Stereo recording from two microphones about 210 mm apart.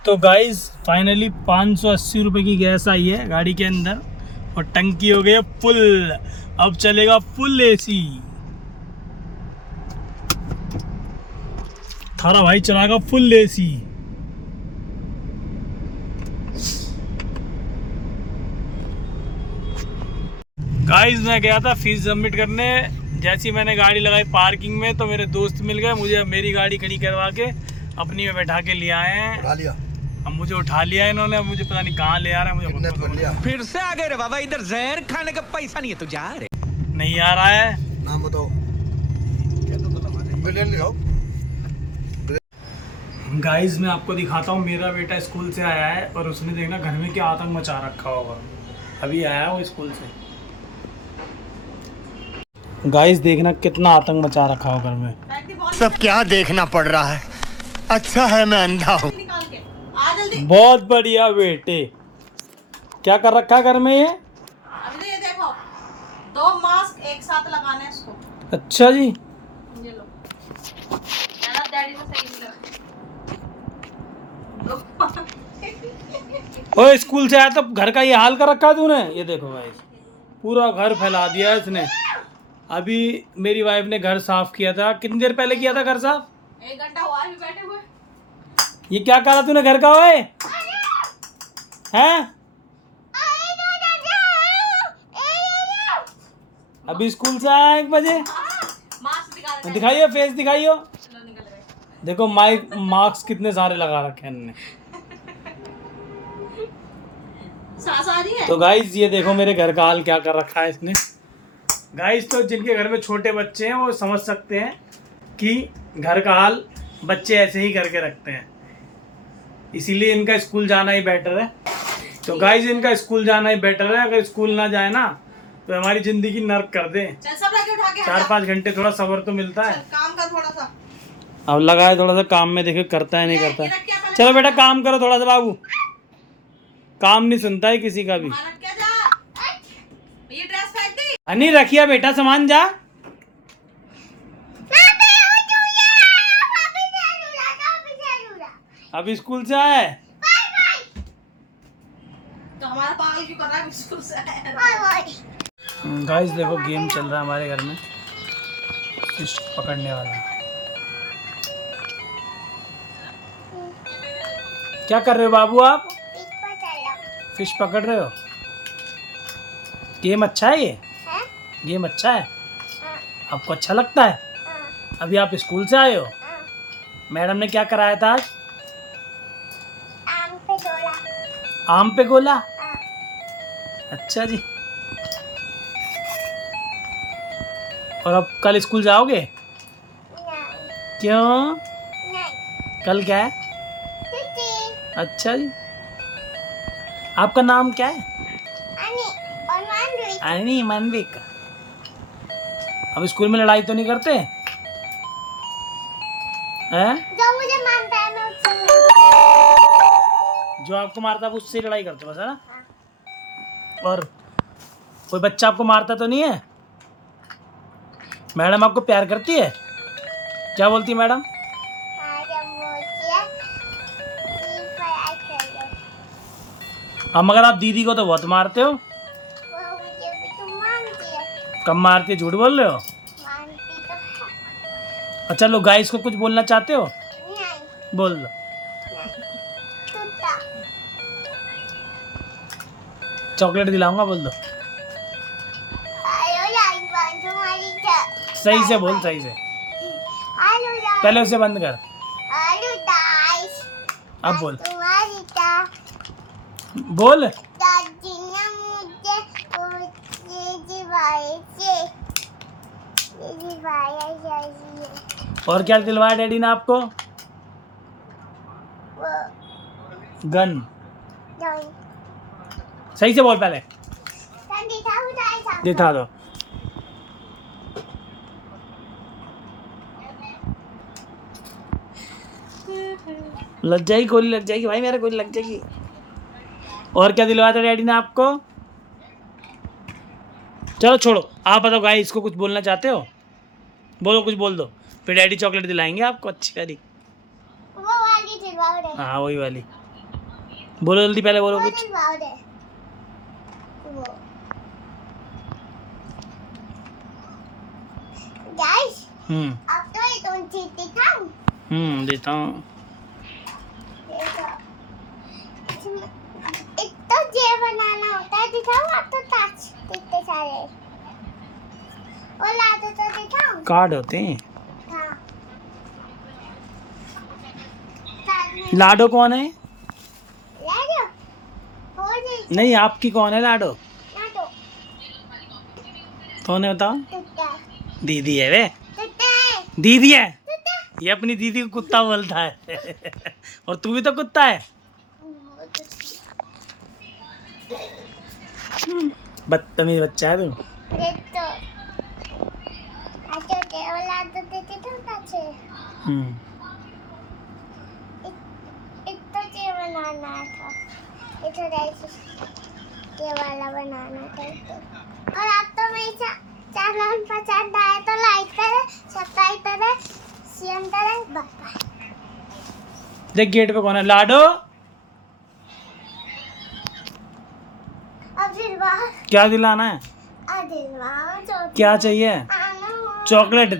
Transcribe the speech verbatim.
तो guys finally पाँच सौ अस्सी रुपये की गैस आई है गाड़ी के अंदर और टंकी हो गई है फुल। अब चलेगा फुल एसी। थारा भाई चलाएगा फुल एसी। गाइस मैं गया था फीस सबमिट करने, जैसी मैंने गाड़ी लगाई पार्किंग में तो मेरे दोस्त मिल गए, मुझे मेरी गाड़ी खड़ी करवा के अपनी में बैठा के ले आए हैं। उठा लिया। अब मुझे उठा लिया इन्होंने, अब मुझे पता नहीं कहाँ ले आ रहा है, मुझे फिर से आ गए रे बाबा, इधर जहर खाने का पैसा नहीं है तो जा रहे नहीं आ रहा है। नाम बताओ। गाइस मैं आपको दिखाता हूँ, मेरा बेटा स्कूल से आया है और उसने देखना घर में क्या आतंक मचा रखा होगा। अभी आया वो स्कूल से। गाइस देखना कितना आतंक मचा रखा हो घर में। सब क्या देखना पड़ रहा है, अच्छा है मैं अंधा हूँ। बहुत बढ़िया बेटे। क्या कर रखा है घर में ये? अभी तो ये देखो, दो मास्क एक साथ लगाने हैं इसको। अच्छा जी, ये लो। डैडी से सही लगा। ओए स्कूल से आया तो घर का ये हाल कर रखा है तूने। ये देखो गाइस, पूरा घर फैला दिया है इसने। अभी मेरी वाइफ ने घर साफ किया था, कितनी देर पहले किया था घर साफ? एक घंटा हुआ है बैठे हुए। ये क्या करा तूने घर का? ओए हैं? अभी स्कूल से आया एक बजे। दिखाइए फेस दिखाइए। देखो माइक मार्क्स कितने सारे लगा रखे हैं इन्होंने। तो गाइस ये देखो मेरे घर का हाल क्या कर रखा है इसने। गाइस तो जिनके घर में छोटे बच्चे हैं वो समझ सकते हैं कि घर का हाल बच्चे ऐसे ही करके रखते हैं, इसीलिए इनका स्कूल जाना ही बेटर है। तो गाइस इनका स्कूल जाना ही बेटर है। अगर स्कूल ना जाए ना तो हमारी जिंदगी नर्क कर दे। चार पाँच घंटे थोड़ा सब्र तो मिलता है। काम कर थोड़ा सा। अब लगाए थोड़ा सा काम में, देखे करता है नहीं करता है। चलो बेटा काम करो थोड़ा सा। बाबू काम नहीं सुनता है किसी का भी। नहीं रखिया बेटा सामान जा। अभी स्कूल से आया है तो हमारा पागल क्यों कर रहा है? स्कूल से आया। गाइस देखो गेम चल रहा है हमारे घर में, फिश पकड़ने वाला। क्या कर रहे हो बाबू आप? फिश पकड़ रहे हो। गेम अच्छा है ये? गेम अच्छा है आपको? अच्छा लगता है? अभी आप स्कूल से आए हो, मैडम ने क्या कराया था आज? आम पे गोला। आम पे गोला? अच्छा जी। और अब कल स्कूल जाओगे? नहीं। क्यों? नहीं। कल क्या है? अच्छा जी। आपका नाम क्या है? अनी और मनविक। अनी मनविक। अब स्कूल में लड़ाई तो नहीं करते हैं? जो मुझे मारता है मैं उससे, जो आपको मारता है उससे लड़ाई करते बस, है ना? और कोई बच्चा आपको मारता तो नहीं है? मैडम आपको प्यार करती है? क्या बोलती है मैडम? अब मगर आप दीदी को तो बहुत मारते हो। कब मारती है? झूठ बोल रहे हो। मारती तो है। अच्छा लो, गाइस को कुछ बोलना चाहते हो? नहीं। बोल लो। चॉकलेट दिलाऊंगा, बोल दो। सही से बोल, सही से। पहले उसे बंद कर। अब बोल बोल। दादी ने मुझे और क्या दिलवाया डैडी ने आपको? गन। सही से बोल पहले। दिखा दो। लग जाएगी, गोली लग जाएगी भाई, मेरा गोली लग जाएगी। और क्या दिलवाया था डैडी ने आपको? चलो छोड़ो, आप बताओ गाइस, इसको कुछ बोलना चाहते हो? बोलो, कुछ बोल दो, फिर डैडी चॉकलेट दिलाएंगे आपको अच्छी करी। वो वाली दिलवाओ डैडी। हाँ वही वाली। बोलो जल्दी, पहले बोलो कुछ। गाइस, हम्म अब तो ये तुम चीज दिखाओ। हम्म देता हूँ। तो जे बनाना होता है, दिखाओ आप तो टच कितने सारे और लाते तो दिखाओ। कार्ड होते हैं। हाँ। लाडो कौन है? लाडो नहीं, आपकी कौन है लाडो? लाडो कौन है बताओ? दीदी है वे। दीदी है, ये अपनी दीदी को कुत्ता बोलता है। और तू भी तो कुत्ता है। बदतमीज बच्चा है तू। हम्म बनाना था, ये वाला बनाना था। और आप तो मेरे चैनल पसंद आए तो लाइक करें, सब्सक्राइब करें, शेयर करें। बाय। देख गेट पे कौन है? लाडो। क्या दिलाना है? क्या चाहिए? चॉकलेट।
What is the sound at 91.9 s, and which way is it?
A man's voice, 25° left (ahead or behind).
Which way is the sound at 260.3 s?
15° left (ahead or behind).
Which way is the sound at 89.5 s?
10° left (ahead or behind).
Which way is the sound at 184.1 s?
20° left (ahead or behind).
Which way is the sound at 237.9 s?
20° left (ahead or behind).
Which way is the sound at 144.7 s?
15° left (ahead or behind).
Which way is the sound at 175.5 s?
25° left (ahead or behind).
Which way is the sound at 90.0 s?
30° left (ahead or behind).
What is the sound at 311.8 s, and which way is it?
Speech, 5° left (ahead or behind).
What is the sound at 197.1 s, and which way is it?
Speech, centre (ahead or behind).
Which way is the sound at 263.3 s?
15° left (ahead or behind).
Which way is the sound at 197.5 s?
20° left (ahead or behind).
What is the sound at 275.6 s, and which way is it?
Speech, 25° left (ahead or behind).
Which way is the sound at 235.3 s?
15° left (ahead or behind).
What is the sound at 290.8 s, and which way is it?
A man's voice, centre (ahead or behind).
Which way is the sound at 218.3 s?
20° left (ahead or behind).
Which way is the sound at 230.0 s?
15° left (ahead or behind).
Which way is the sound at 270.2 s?
10° left (ahead or behind).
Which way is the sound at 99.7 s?
25° left (ahead or behind).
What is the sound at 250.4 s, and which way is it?
Wind chime, 10° left (ahead or behind).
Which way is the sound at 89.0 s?
25° left (ahead or behind).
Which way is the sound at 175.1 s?
5° left (ahead or behind).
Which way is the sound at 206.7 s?
25° left (ahead or behind).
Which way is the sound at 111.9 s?
5° left (ahead or behind).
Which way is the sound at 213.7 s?
10° left (ahead or behind).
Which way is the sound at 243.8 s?
25° left (ahead or behind).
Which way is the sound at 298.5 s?
20° left (ahead or behind).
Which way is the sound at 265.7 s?
25° left (ahead or behind).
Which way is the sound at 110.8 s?
35° left (ahead or behind).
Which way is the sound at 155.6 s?
20° left (ahead or behind).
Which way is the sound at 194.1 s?
10° left (ahead or behind).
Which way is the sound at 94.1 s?
10° left (ahead or behind).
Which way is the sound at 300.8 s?
Centre (ahead or behind).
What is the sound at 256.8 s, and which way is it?
Babbling, 20° left (ahead or behind).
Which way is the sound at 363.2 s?
15° left (ahead or behind).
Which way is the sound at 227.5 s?
10° left (ahead or behind).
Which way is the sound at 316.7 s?
10° left (ahead or behind).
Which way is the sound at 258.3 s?
15° left (ahead or behind).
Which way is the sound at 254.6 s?
10° left (ahead or behind).